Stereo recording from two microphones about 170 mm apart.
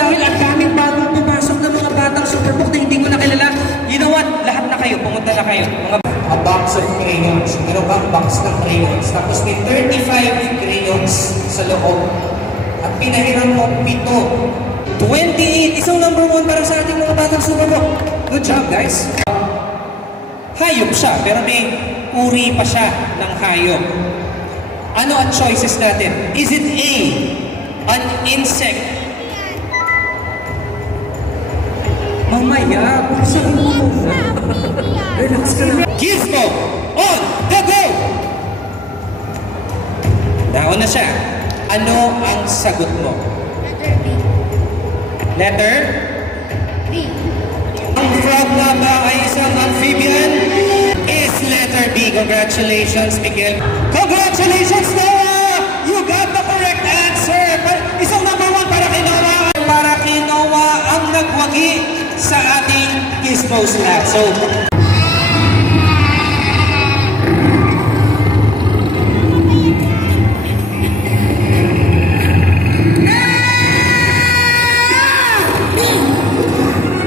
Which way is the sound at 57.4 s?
45° left (ahead or behind).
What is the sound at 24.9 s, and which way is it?
A woman's voice, 40° left (ahead or behind).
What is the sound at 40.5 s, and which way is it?
Speech, 40° left (ahead or behind).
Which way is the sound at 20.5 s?
40° left (ahead or behind).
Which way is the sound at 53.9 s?
45° left (ahead or behind).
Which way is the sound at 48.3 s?
45° left (ahead or behind).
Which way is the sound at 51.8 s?
45° left (ahead or behind).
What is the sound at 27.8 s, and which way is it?
A woman's voice, 40° left (ahead or behind).